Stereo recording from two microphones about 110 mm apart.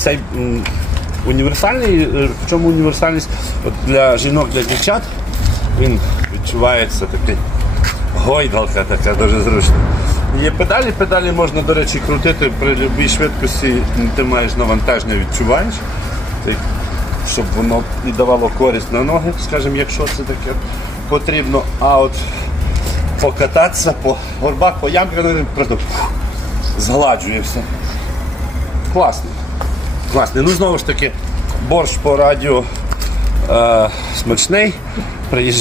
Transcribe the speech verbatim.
Цей м, універсальний, в чому універсальність от для жінок, для дівчат, він відчувається такий гойдалка така, дуже зручна. Є педалі, педалі можна, до речі, крутити при будь-якій швидкості, ти маєш навантаження, відчуваєш, ти, щоб воно і давало користь на ноги, скажімо, якщо це таке потрібно. А от покататися по горбах, по ямках, просто згладжує все. Класний. Класний. Ну, знову ж таки, борщ по радіо е, смачний. Приїжджає.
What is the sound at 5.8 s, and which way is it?
Speech, 35° left (ahead or behind).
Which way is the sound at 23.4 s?
30° left (ahead or behind).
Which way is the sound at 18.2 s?
25° left (ahead or behind).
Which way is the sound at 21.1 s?
35° left (ahead or behind).